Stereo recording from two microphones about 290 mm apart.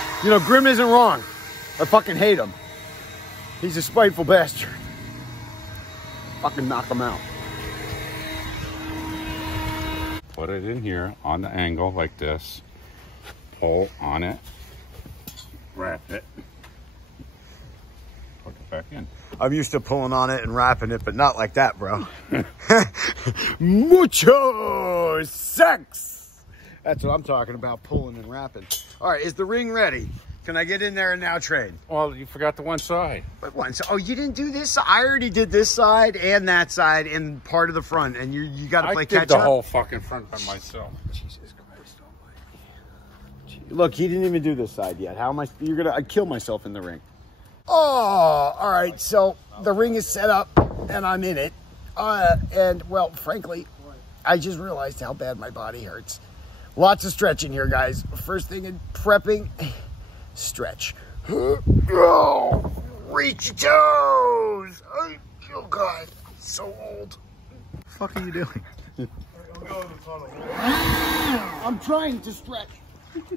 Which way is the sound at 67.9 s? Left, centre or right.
Centre.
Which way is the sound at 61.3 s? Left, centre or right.
Centre.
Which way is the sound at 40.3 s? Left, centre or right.
Centre.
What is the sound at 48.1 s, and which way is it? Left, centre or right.
Speech, centre.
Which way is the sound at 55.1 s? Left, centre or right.
Centre.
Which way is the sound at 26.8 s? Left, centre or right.
Left.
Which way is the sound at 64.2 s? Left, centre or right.
Centre.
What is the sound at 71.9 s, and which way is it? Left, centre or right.
Speech, centre.